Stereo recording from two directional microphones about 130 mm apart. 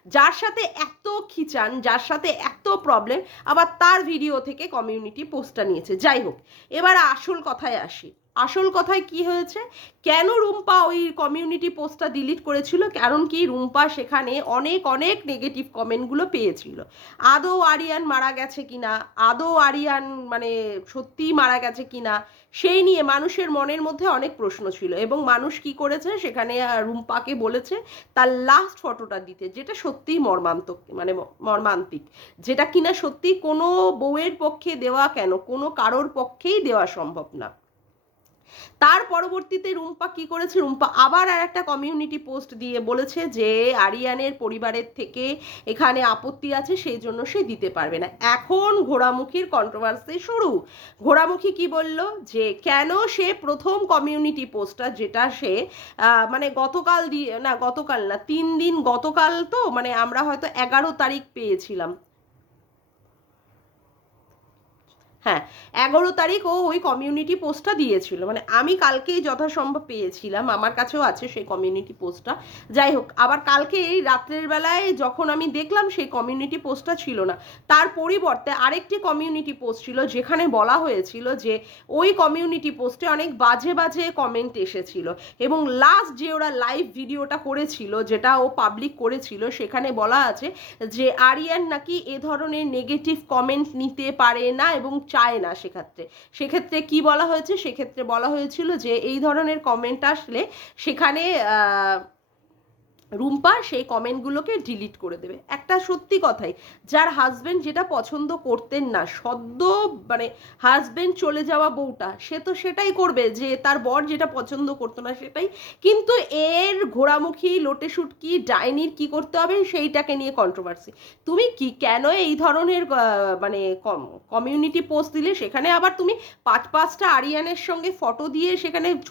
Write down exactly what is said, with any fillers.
যার সাথে এত খিচান, যার সাথে এত প্রবলেম, আবার তার ভিডিও থেকে কমিউনিটি পোস্টটা নিয়েছে। যাই হোক, এবার আসল কথায় আসি। আসল কথায় কি হয়েছে, কেন রুম্পা ওই কমিউনিটি পোস্টটা ডিলিট করেছিল? কারণ কি, রুম্পা সেখানে অনেক অনেক নেগেটিভ কমেন্টগুলো পেয়েছিল। আদৌ আরিয়ান মারা গেছে কিনা, আদৌ আরিয়ান মানে সত্যিই মারা গেছে কিনা, সেই নিয়ে মানুষের মনের মধ্যে অনেক প্রশ্ন ছিল। এবং মানুষ কি করেছে, সেখানে রুম্পাকে বলেছে তার লাস্ট ফটোটা দিতে, যেটা সত্যিই মর্মান্তক মানে মর্মান্তিক, যেটা কিনা সত্যি কোনো বউয়ের পক্ষে দেওয়া কেন, কোনো কারোর পক্ষেই দেওয়া সম্ভব না। তার পরবর্তীতে রুম্পা কি করেছে, রুম্পা আবার আর একটা কমিউনিটি পোস্ট দিয়ে বলেছে যে আরিয়ানের পরিবারের থেকে এখানে আপত্তি আছে, সেই জন্য সে দিতে পারবে না। এখন ঘোড়ামুখীর কন্ট্রোভার্সি শুরু। ঘোড়ামুখী কি বলল, যে কেন সে প্রথম কমিউনিটি পোস্টটা, যেটা সে মানে গতকাল দিয়ে না গতকাল না তিন দিন গতকাল তো মানে আমরা হয়তো এগারো তারিখ পেয়েছিলাম, হ্যাঁ এগারো তারিখ ও ওই কমিউনিটি পোস্টটা দিয়েছিল, মানে আমি কালকেই যথাসম্ভব পেয়েছিলাম, আমার কাছেও আছে সেই কমিউনিটি পোস্টটা। যাই হোক, আবার কালকে এই রাত্রের বেলায় যখন আমি দেখলাম সেই কমিউনিটি পোস্টটা ছিল না, তার পরিবর্তে আরেকটি কমিউনিটি পোস্ট ছিল, যেখানে বলা হয়েছিল যে ওই কমিউনিটি পোস্টে অনেক বাজে বাজে কমেন্ট এসেছিল। এবং লাস্ট যে ওরা লাইভ ভিডিওটা করেছিল, যেটা ও পাবলিক করেছিল, সেখানে বলা আছে যে আরিয়ান নাকি এ ধরনের নেগেটিভ কমেন্ট নিতে পারে না এবং চায় না। সেক্ষেত্রে সেক্ষেত্রে কি বলা হয়েছে, সেক্ষেত্রে বলা হয়েছিল যে এই ধরনের কমেন্ট আসলে সেখানে রুম্পা সেই কমেন্টগুলোকে ডিলিট করে দেবে। একটা সত্যি কথাই, যার হাজব্যান্ড যেটা পছন্দ করতেন না, সদ্য মানে হাজব্যান্ড চলে যাওয়া বউটা, সে তো সেটাই করবে, যে তার বর যেটা পছন্দ করতো না সেটাই। কিন্তু এর ঘোড়ামুখী লোটে শুটকি ডাইনির কি করতে হবে, সেইটাকে নিয়ে কন্ট্রোভার্সি। তুমি কি কেন এই ধরনের মানে কমিউনিটি পোস্ট দিলে, সেখানে আবার তুমি পাঁচ পাঁচটা আরিয়ানের সঙ্গে ফটো দিয়ে সেখানে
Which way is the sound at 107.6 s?
20° left (ahead or behind).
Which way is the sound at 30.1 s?
30° left (ahead or behind).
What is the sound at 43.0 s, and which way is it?
A woman's voice, 10° left (ahead or behind).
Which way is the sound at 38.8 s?
15° left (ahead or behind).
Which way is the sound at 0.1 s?
15° left (ahead or behind).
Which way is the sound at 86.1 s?
20° left (ahead or behind).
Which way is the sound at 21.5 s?
15° left (ahead or behind).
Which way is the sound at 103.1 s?
15° left (ahead or behind).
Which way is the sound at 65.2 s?
15° left (ahead or behind).